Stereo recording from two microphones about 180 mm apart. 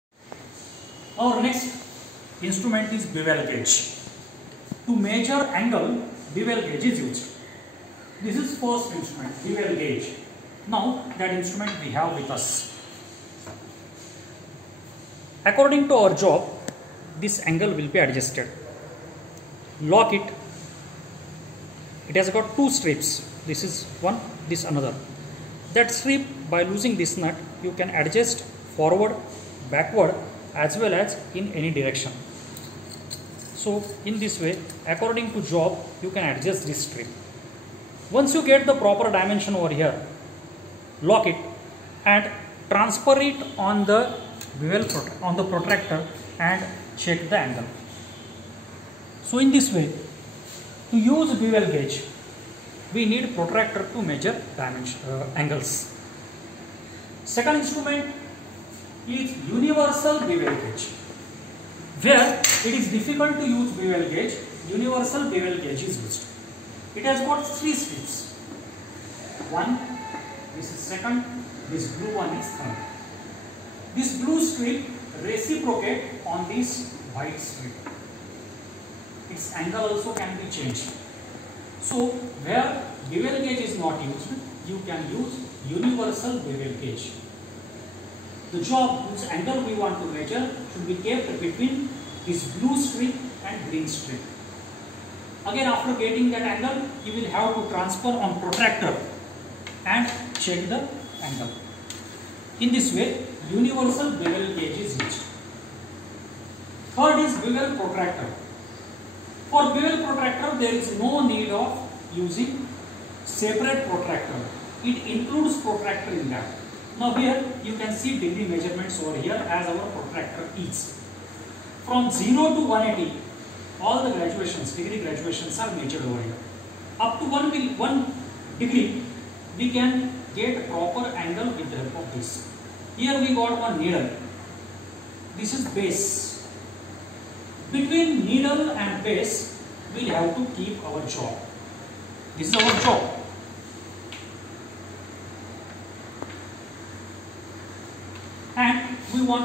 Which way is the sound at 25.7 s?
55° left (ahead or behind).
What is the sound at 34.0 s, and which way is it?
A man's voice, 45° left (ahead or behind).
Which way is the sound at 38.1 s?
35° left (ahead or behind).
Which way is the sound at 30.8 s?
45° left (ahead or behind).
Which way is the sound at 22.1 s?
60° left (ahead or behind).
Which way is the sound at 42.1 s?
40° left (ahead or behind).